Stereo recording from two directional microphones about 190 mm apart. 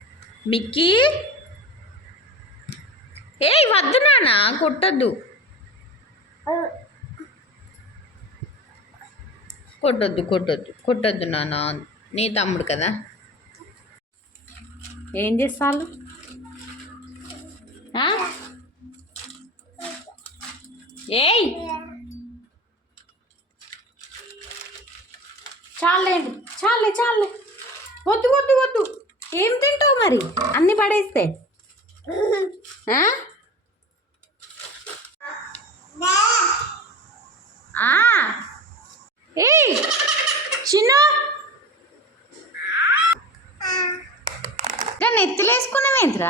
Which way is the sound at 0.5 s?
25° left (ahead or behind).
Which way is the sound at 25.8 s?
5° left (ahead or behind).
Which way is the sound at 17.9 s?
25° left (ahead or behind).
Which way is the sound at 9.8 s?
30° left (ahead or behind).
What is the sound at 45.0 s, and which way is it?
Speech, 10° left (ahead or behind).